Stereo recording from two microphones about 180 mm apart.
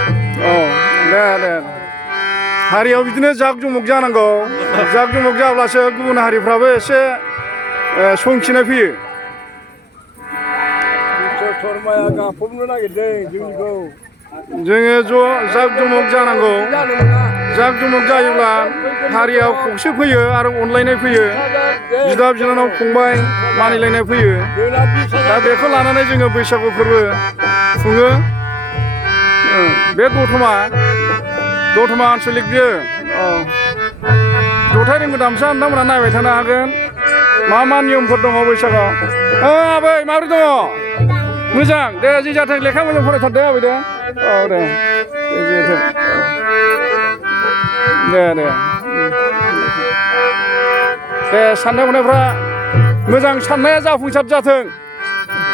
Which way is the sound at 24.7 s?
35° left (ahead or behind).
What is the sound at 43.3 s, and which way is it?
Speech, 30° right (ahead or behind).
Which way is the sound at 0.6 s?
65° left (ahead or behind).